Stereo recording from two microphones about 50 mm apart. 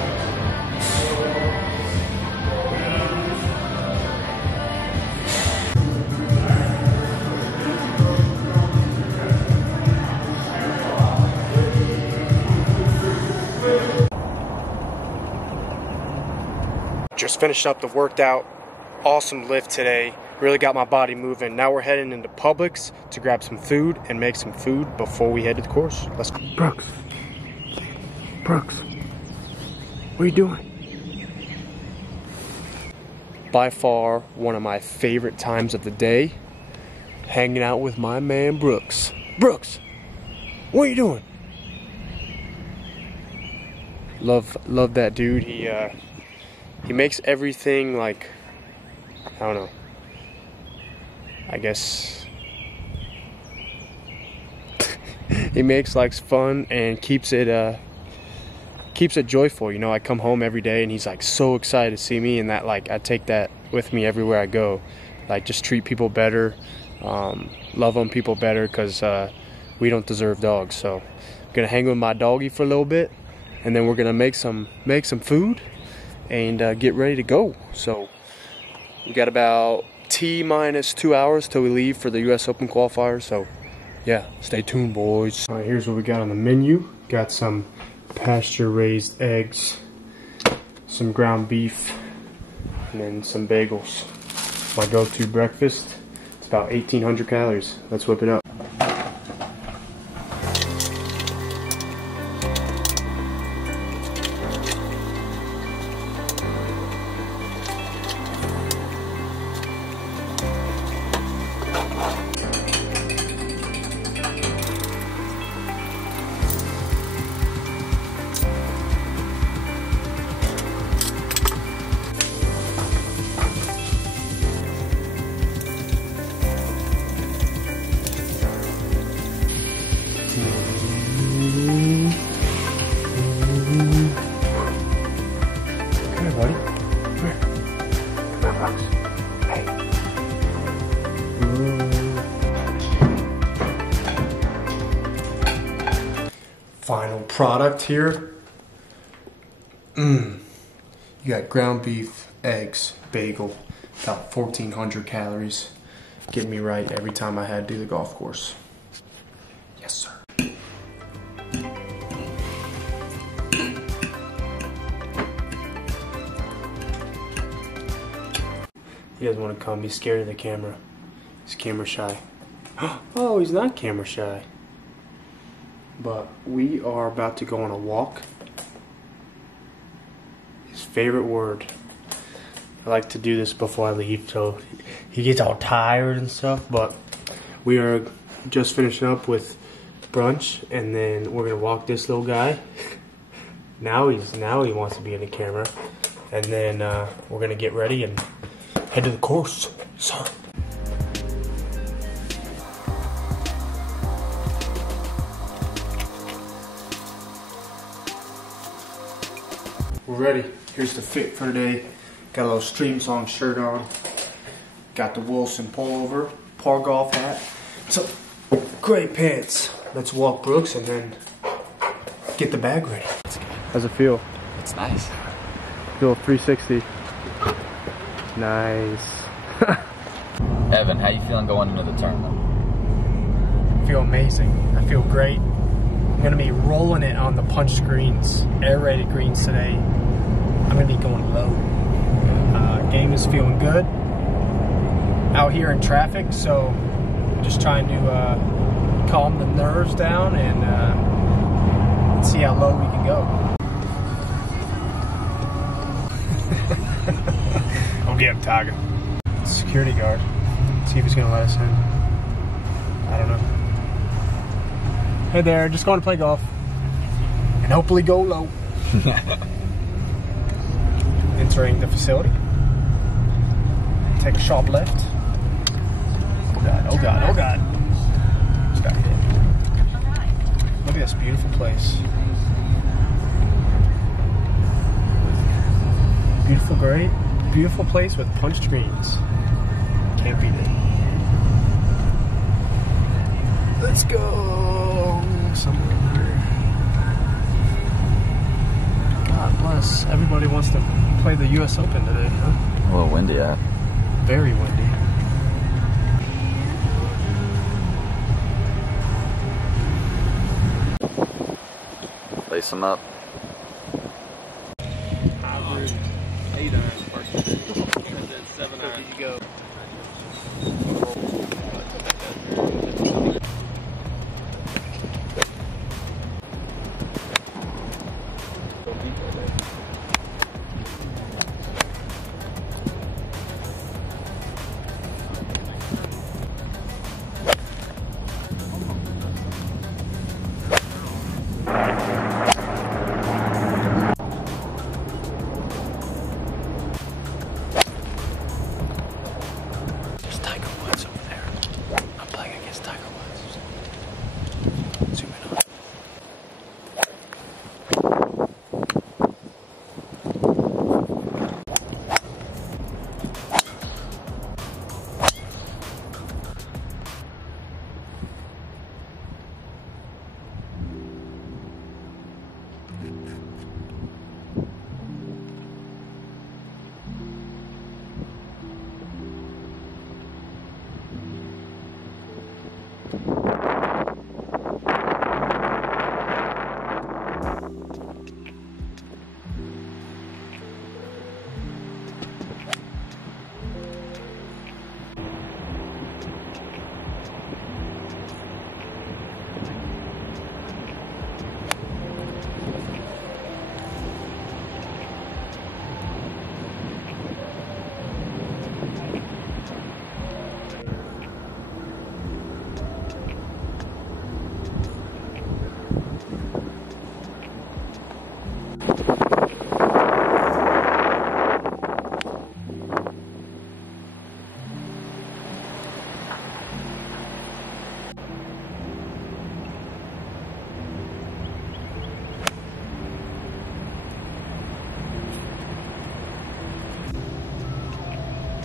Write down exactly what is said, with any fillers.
Just finished up the workout. Awesome lift today. Really got my body moving. Now we're heading into Publix to grab some food and make some food before we head to the course. Let's go. Brooks. Brooks. What are you doing? By far one of my favorite times of the day. Hanging out with my man Brooks. Brooks. What are you doing? Love love that dude. He uh He makes everything like, I don't know, I guess, he makes like fun and keeps it, uh, keeps it joyful. You know, I come home every day and he's like so excited to see me, and that like, I take that with me everywhere I go. Like, just treat people better, um, love on people better, because uh, we don't deserve dogs. So I'm gonna hang with my doggy for a little bit, and then we're gonna make some, make some food and uh, get ready to go. So we got about T minus two hours till we leave for the U S Open qualifiers. So yeah, stay tuned, boys. All right, here's what we got on the menu. Got some pasture raised eggs, some ground beef, and then some bagels. My go-to breakfast. It's about eighteen hundred calories. Let's whip it up. Final product here. Mmm. You got ground beef, eggs, bagel, about fourteen hundred calories. Get me right every time I had to do the golf course. Yes, sir. He doesn't want to come. He's scared of the camera. He's camera shy. Oh, he's not camera shy. But we are about to go on a walk. His favorite word. I like to do this before I leave, so he gets all tired and stuff. But we are just finishing up with brunch, and then we're gonna walk this little guy. now he's now he wants to be in the camera, and then uh, we're gonna get ready and head to the course. Sir. We're ready. Here's the fit for today. Got a little Stream Song shirt on. Got the Wilson pullover, par golf hat. So great pants. Let's walk Brooks and then get the bag ready. How's it feel? It's nice. Feel three sixty. Nice. Evan, how you feeling going into the tournament? I feel amazing. I feel great. I'm going to be rolling it on the punch greens, aerated greens today. I'm going to be going low. Uh, game is feeling good. Out here in traffic, so just trying to uh, calm the nerves down and uh, see how low we can go. I'll get him, Tiger. Security guard. See if he's gonna let us in. I don't know. Hey there, just going to play golf. And hopefully go low. Entering the facility. Take a sharp left. Oh god, oh god, oh god. Just got hit. Look at this beautiful place. Beautiful, great, beautiful place with punched greens. Can't beat it. Let's go somewhere here. God bless. Everybody wants to play the U S Open today, huh? A little windy out. Very windy. Lace them up. Hybrid. Eight iron. Seven iron. You go.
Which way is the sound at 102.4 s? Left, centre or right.
Centre.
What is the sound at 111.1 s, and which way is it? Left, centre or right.
Music, centre.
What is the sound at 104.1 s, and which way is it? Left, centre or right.
Music, centre.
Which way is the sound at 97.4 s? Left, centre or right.
Left.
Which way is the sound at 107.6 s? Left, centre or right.
Centre.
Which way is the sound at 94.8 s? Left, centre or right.
Right.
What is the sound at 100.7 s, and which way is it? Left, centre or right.
Music, centre.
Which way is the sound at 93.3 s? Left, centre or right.
Left.